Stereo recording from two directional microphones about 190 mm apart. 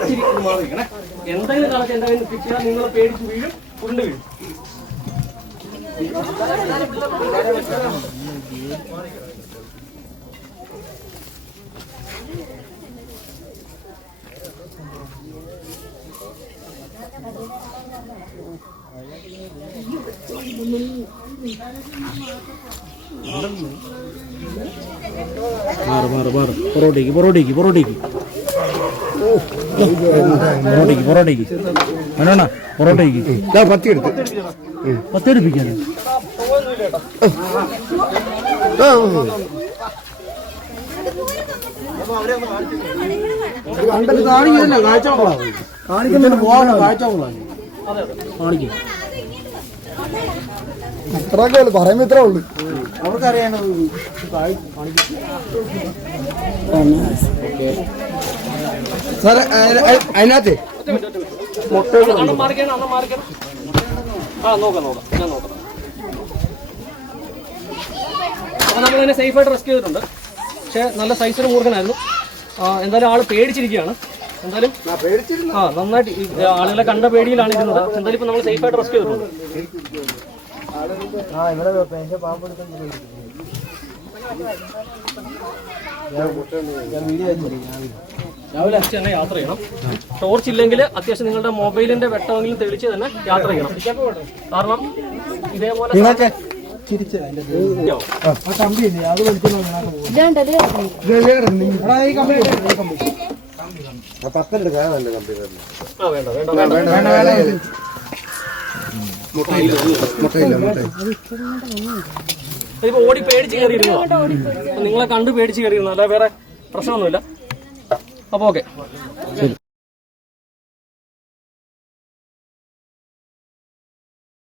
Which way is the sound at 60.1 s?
50° right (ahead or behind).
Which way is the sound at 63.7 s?
25° left (ahead or behind).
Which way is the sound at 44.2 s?
20° left (ahead or behind).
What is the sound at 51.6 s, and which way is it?
Speech, 25° right (ahead or behind).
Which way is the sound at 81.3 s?
25° left (ahead or behind).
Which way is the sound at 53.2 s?
15° right (ahead or behind).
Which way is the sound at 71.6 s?
Centre (ahead or behind).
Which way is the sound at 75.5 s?
Centre (ahead or behind).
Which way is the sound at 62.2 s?
Centre (ahead or behind).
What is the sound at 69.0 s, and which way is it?
Speech, centre (ahead or behind).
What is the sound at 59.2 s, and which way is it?
Speech, 30° right (ahead or behind).